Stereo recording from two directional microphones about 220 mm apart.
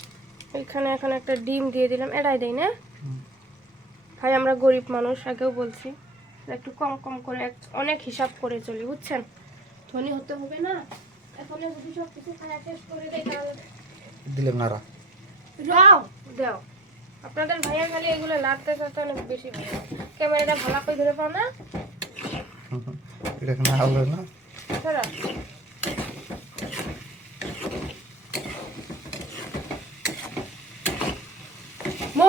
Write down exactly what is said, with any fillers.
এখানে এখন একটা ডিম দিয়ে দিলাম, এটাই দেই না ভাই, আমরা গরিব মানুষ, আগেও বলছি একটু কম কম করে অনেক হিসাব করে চলি, বুঝছেন? ধনী হতে হবে না, এখন যদি সব কিছু খাওয়া শেষ করে দেয় তাহলে দিলাম না রাও দাও। আপনাদের ভাইয়া খালি এগুলো নাড়তে চাতে অনেক বেশি ভালো, ক্যামেরাটা ভালো করে ধরে পাও না, এটা না হলো না ছাড়া মো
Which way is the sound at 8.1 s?
5° right (ahead or behind).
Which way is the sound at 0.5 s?
10° right (ahead or behind).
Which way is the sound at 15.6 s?
30° right (ahead or behind).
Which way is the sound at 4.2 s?
10° right (ahead or behind).